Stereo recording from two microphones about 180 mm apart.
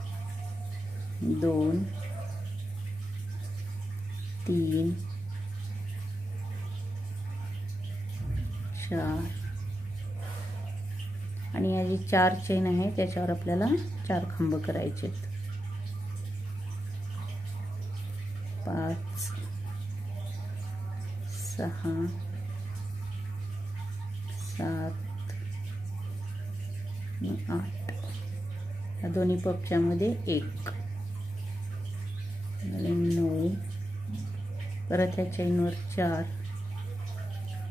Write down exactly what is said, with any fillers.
दोन, तीन, चार आणि या जी चार चेन आहे त्याच्यावर आपल्याला चार खांब करायचे आहेत. पाच, सहा, सात, आठ. या दोन्ही पक्षाच्या मध्ये एक, नऊ, परत या चेनवर चार,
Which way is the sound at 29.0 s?
15° left (ahead or behind).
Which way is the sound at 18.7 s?
15° left (ahead or behind).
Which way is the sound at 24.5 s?
15° left (ahead or behind).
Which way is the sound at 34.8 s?
15° left (ahead or behind).